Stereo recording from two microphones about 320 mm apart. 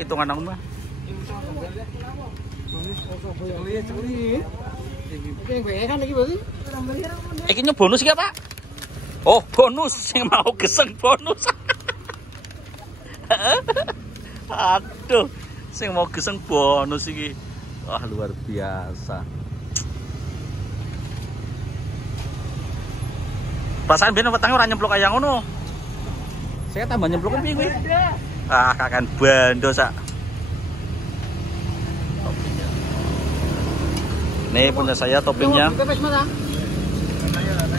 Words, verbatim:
Hitungan naon mah? Iki nya bonus ya, Pak? Oh, bonus sing mau geseng bonus. Aduh, sing mau geseng bonus iki. Wah, luar biasa. Pasangan ben wetenge ora nyemplok kaya ngono. Saya tambah nyemplok piye kuwi? Ah, kakan bando sak. Toppingnya. Nih punya saya toppingnya.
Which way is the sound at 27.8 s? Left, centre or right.
Left.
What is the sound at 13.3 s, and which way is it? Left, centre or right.
Speech, centre.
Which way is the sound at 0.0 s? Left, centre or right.
Centre.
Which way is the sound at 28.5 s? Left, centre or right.
Centre.